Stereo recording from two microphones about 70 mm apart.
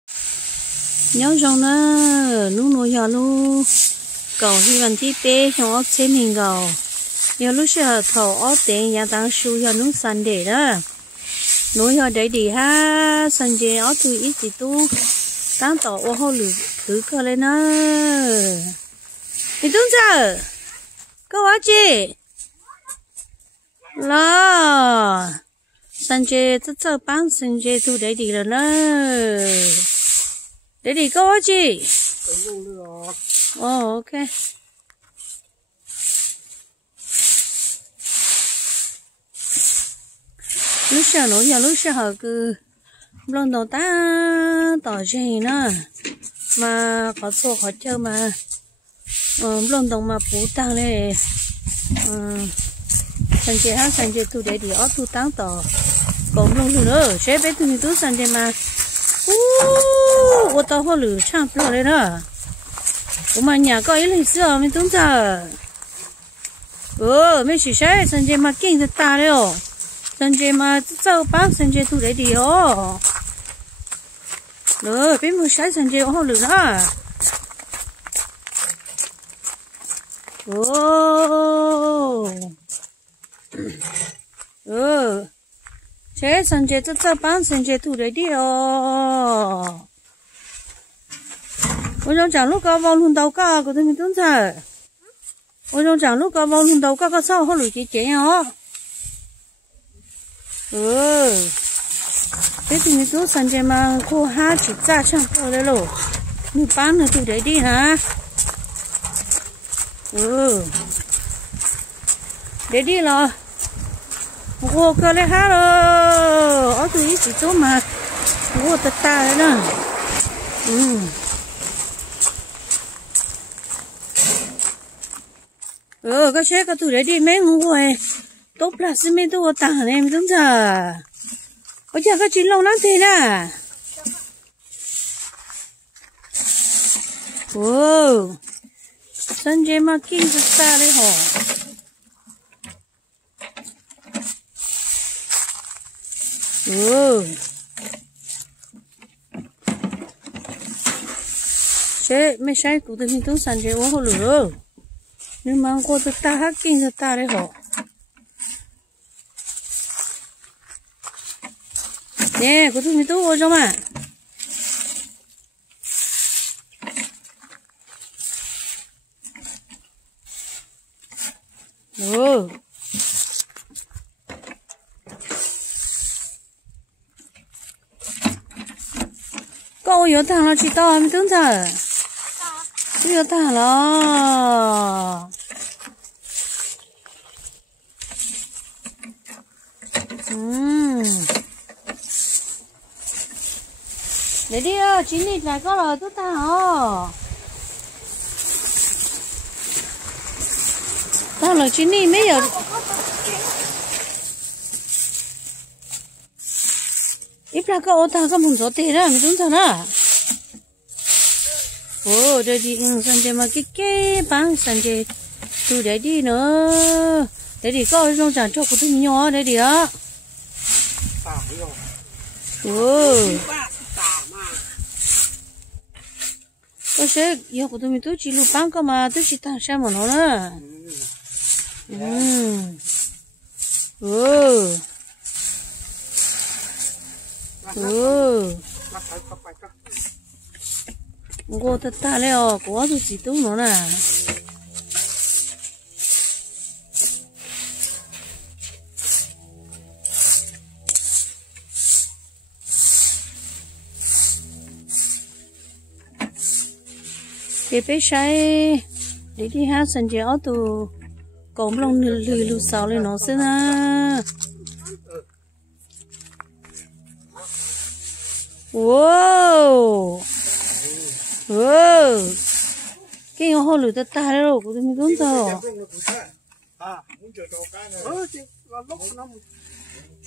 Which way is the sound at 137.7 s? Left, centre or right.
Centre.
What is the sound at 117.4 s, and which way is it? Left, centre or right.
Speech, left.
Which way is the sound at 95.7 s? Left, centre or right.
Left.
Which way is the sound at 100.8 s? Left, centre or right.
Centre.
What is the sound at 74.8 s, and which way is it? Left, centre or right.
Humming, left.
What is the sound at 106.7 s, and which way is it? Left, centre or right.
Speech, left.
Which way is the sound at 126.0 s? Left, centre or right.
Left.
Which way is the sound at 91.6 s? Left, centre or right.
Centre.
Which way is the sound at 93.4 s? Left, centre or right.
Left.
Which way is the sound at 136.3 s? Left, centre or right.
Left.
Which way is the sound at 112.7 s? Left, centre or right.
Left.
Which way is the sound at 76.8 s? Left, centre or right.
Right.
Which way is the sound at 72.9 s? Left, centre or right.
Right.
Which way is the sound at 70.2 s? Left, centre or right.
Left.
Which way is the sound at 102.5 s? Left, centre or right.
Left.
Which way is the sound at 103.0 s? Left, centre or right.
Left.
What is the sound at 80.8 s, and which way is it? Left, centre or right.
Humming, left.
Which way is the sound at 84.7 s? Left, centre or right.
Left.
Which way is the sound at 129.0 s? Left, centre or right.
Left.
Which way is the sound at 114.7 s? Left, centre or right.
Left.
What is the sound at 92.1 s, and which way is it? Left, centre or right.
Humming, left.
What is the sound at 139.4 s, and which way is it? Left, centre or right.
Speech, centre.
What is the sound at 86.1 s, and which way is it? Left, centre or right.
Speech, left.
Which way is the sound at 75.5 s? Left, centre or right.
Left.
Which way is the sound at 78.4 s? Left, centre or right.
Right.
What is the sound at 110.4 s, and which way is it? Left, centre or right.
Speech, centre.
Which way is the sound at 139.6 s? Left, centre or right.
Left.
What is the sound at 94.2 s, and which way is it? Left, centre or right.
Speech, left.